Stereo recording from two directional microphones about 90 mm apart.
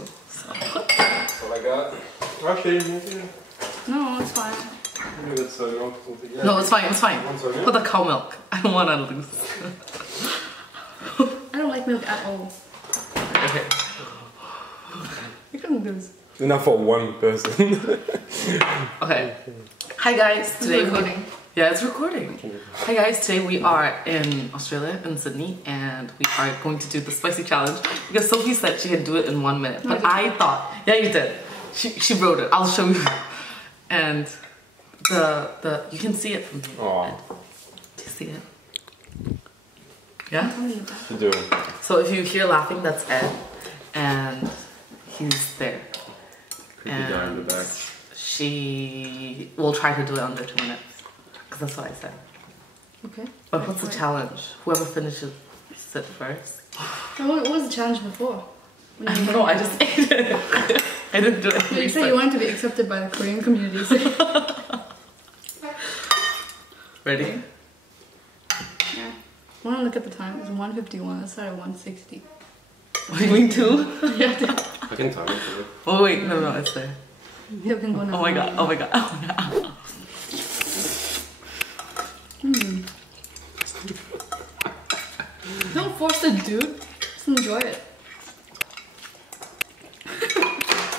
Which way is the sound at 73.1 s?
10° left (ahead or behind).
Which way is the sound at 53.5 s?
15° left (ahead or behind).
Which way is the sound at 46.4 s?
15° left (ahead or behind).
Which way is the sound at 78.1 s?
15° left (ahead or behind).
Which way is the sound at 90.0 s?
15° right (ahead or behind).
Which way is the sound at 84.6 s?
90° right.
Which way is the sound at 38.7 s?
20° left (ahead or behind).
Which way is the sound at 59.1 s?
15° left (ahead or behind).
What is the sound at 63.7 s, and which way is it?
A woman's voice, 15° left (ahead or behind).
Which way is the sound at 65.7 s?
15° left (ahead or behind).